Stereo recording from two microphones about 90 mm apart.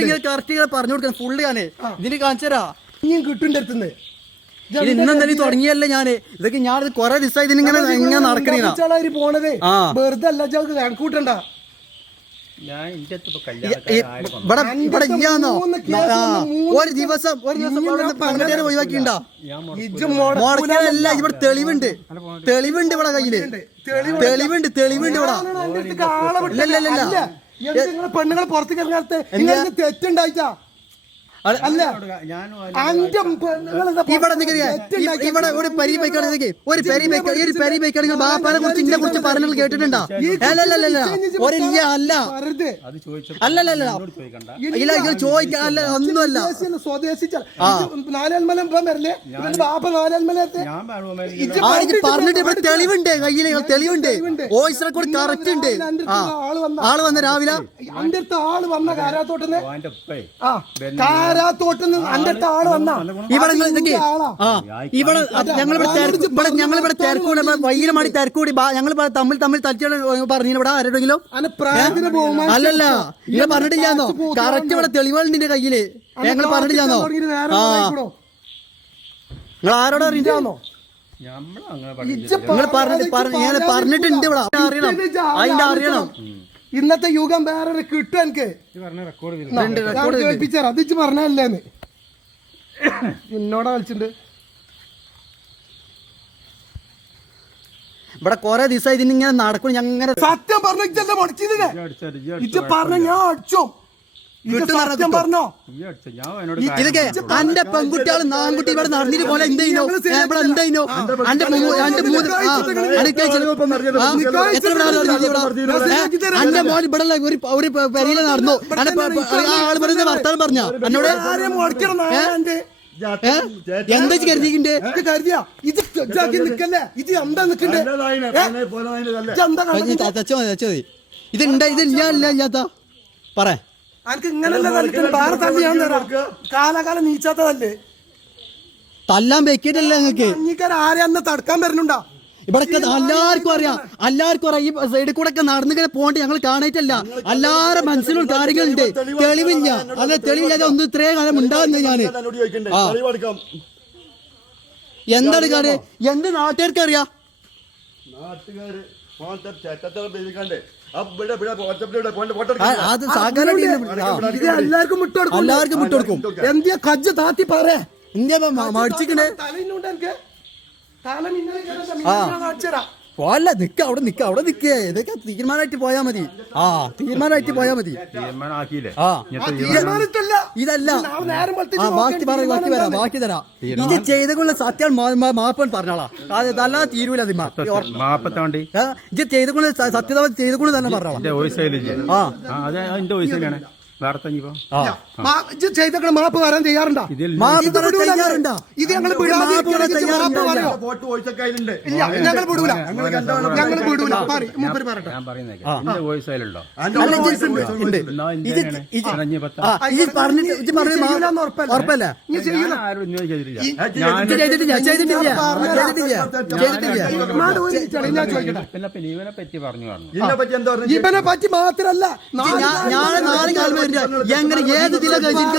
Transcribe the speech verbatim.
correct പറഞ്ഞു കൊടുക്കാൻ full ഞാന് ഇതിന് കാണിച്ചരാ ഇനിയും കിട്ടും അടുത്തുനിന്ന് ഇന്നെന്തായാലും തുടങ്ങിയല്ലേ ഞാന് ഇതൊക്കെ ഞാൻ കൊറേ ദിവസമായി ഇതിനിങ്ങനെ ഇങ്ങനെ നടക്കണേ പോണത് വെറുതെ അല്ല കണക്കൂട്ടണ്ട ഒരു ദിവസം ഒരു ദിവസം ഒഴിവാക്കിണ്ടോ ഇവിടെ തെളിവുണ്ട് തെളിവുണ്ട് ഇവിടെ കയ്യില് തെളിവുണ്ട് തെളിവുണ്ട് ഇവിടെ പെണ്ണുങ്ങൾ പുറത്തേക്ക് ഇറങ്ങാത്ത തെറ്റുണ്ടായിട്ടാ അല്ല ഇവിടെ ഇവിടെ ഒരു പരി ബൈക്കാണെങ്കിൽ ഒരു പെരി ബൈക്ക് ഒരു പെരി ബൈക്കാണെങ്കിൽ ബാപ്പാനെ കുറിച്ച് ഇതിനെ കുറിച്ച് പറഞ്ഞത് കേട്ടിട്ടുണ്ടോ അല്ലല്ല ഒരു ഇല്ല അല്ല അല്ലല്ല ഇല്ല ഇത് ചോദിക്കാൻ അല്ല ഒന്നുമല്ല പറഞ്ഞിട്ട് ഇവിടെ തെളിവുണ്ട് കയ്യില് തെളിവുണ്ട് വോയിസ് റെക്കോർഡ് കറക്റ്റ് ഉണ്ട് ആള് വന്ന രാവിലെ എന്റെ അടുത്ത് ആള് വന്ന കാരാത്തോട്ടന്ന് ഇവിടെ ഞങ്ങളിവിടെ ഞങ്ങളിവിടെ തിരക്കൂടി വൈകിരമാടി തിരക്കൂടി ഞങ്ങൾ തമ്മിൽ തമ്മിൽ തലിച്ചാൽ പറഞ്ഞു ഇവിടെ ആരോടെങ്കിലും അല്ലല്ല നിങ്ങൾ പറഞ്ഞിട്ടില്ലാന്നോ കറക്റ്റ് ഇവിടെ തെളിവുണ്ട് എന്റെ കയ്യില് ഞങ്ങൾ പറഞ്ഞിട്ടില്ലാന്നോ ആ നിങ്ങൾ ആരോടാ അറിയില്ലാന്നോ നിങ്ങൾ പറഞ്ഞിട്ട് പറഞ്ഞിട്ടുണ്ട് ഇവിടെ അറിയണം അതിന്റെ അറിയണം ഇന്നത്തെ യുഗം വേറെ കിട്ടും എനിക്ക് കേൾപ്പിച്ചാ അതിച്ച് പറഞ്ഞല്ലേന്ന് എന്നോടാ കളിച്ചിട്ടുണ്ട് ഇവിടെ കൊറേ ദിവസം ഇതിനിങ്ങനെ നടക്കും ഞങ്ങനെ സത്യം പറഞ്ഞ പറഞ്ഞ ഞാൻ അടിച്ചോ സത്യം പറഞ്ഞോ ഇതൊക്കെ എന്റെ പെൺകുട്ടികൾ നാൻകുട്ടി ഇവിടെ നടന്നിട്ട് പോലെ എന്തോ ഇവിടെ എന്തോ എന്റെ എന്റെ മോൻ ഇവിടെ ഒരു പെരിയില് നടന്നു ആള് പറയുന്ന വർത്താനം പറഞ്ഞ എന്നോട് എന്താ കരുതിക്കണ്ടേ കരുതിയാ ഇത് നിക്കല്ലേ ഇത് എന്താ നിക്കണ്ടേ തച്ചോ മതി തച്ചോ മതി ഇതുണ്ടാ ഇത് ഞാൻ ഇല്ല ഇല്ലാത്ത പറ എനിക്ക് ഇങ്ങനല്ല വേറെ തല്ലി ഞാൻ തരാം കാലകാലം നീച്ചാത്തതല്ലേ തല്ലാൻ വെക്കിട്ടല്ലേ നിങ്ങക്ക് ഇനിക്കാർ ആരെ അന്ന് തടുക്കാൻ വരുന്നുണ്ടോ ഇവിടെ എല്ലാവർക്കും അറിയാം എല്ലാവർക്കും അറിയാം ഈ സൈഡിൽ കൂടെ ഒക്കെ നടന്നിങ്ങനെ പോകണ്ട ഞങ്ങൾ കാണായിട്ടല്ല എല്ലാവരുടെ മനസ്സിലും കാര്യങ്ങളുണ്ട് തെളിവില്ല അല്ല തെളിവില്ലാതെ ഒന്നും ഇത്രയും കാലം ഉണ്ടാകുന്നത് ഞാന് എന്താണ് കാര്യം എന്ത് നാട്ടുകാർക്ക് അറിയാം എല്ലാവർക്കും വിട്ടുകൊടുക്കും എല്ലാവർക്കും വിട്ടുകൊടുക്കും എന്തിയാ കജ്ജ താത്തി പറയാ ഇന്ത്യ മടിച്ചിക്കണേ പോല്ല നിക്ക അവിടെ നിക്ക അവിടെ നിക്കേ ഇതൊക്കെ തീരുമാനമായിട്ട് പോയാ മതി ആ തീരുമാനമായിട്ട് പോയാ മതി ആ ഇതല്ല ബാക്കി പറ ബാക്കി വരാം ബാക്കി തരാം ഇത് ചെയ്തുകൊള്ള സത്യം മാപ്പൻ പറഞ്ഞോളാം അതല്ലാതെ തീരൂല അത് ഇത് ചെയ്തുകൊണ്ട് സത്യത ചെയ്തുകൊണ്ട് തന്നെ പറഞ്ഞോളാം ചെയ്തൊക്കെ മാപ്പ് വരാൻ തയ്യാറുണ്ടോ ഇത് ഞങ്ങൾ ഞങ്ങൾ വിടൂല ഞങ്ങൾ വിടൂല ഉറപ്പല്ലേ ഇവനെ പറ്റി മാത്രല്ല നാളെ നാളെ എങ്ങനെ ഏത്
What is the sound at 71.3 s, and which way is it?
Speech, 70° left (ahead or behind).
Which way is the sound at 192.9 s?
45° left (ahead or behind).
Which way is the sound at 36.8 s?
40° left (ahead or behind).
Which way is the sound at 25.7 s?
20° left (ahead or behind).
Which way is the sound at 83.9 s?
20° left (ahead or behind).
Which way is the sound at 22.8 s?
35° left (ahead or behind).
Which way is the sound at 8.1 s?
20° left (ahead or behind).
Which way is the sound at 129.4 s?
45° left (ahead or behind).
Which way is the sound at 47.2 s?
40° left (ahead or behind).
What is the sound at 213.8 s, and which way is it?
Speech, 20° left (ahead or behind).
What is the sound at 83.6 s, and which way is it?
Speech, 45° left (ahead or behind).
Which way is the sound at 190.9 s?
20° left (ahead or behind).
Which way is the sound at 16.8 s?
40° left (ahead or behind).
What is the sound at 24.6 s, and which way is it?
Speech, 20° left (ahead or behind).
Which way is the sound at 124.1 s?
90° left.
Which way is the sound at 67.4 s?
60° left (ahead or behind).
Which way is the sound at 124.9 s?
35° left (ahead or behind).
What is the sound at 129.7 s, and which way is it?
A man's voice, 65° left (ahead or behind).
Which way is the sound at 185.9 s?
20° left (ahead or behind).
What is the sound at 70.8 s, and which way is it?
Speech, 50° left (ahead or behind).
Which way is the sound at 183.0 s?
20° left (ahead or behind).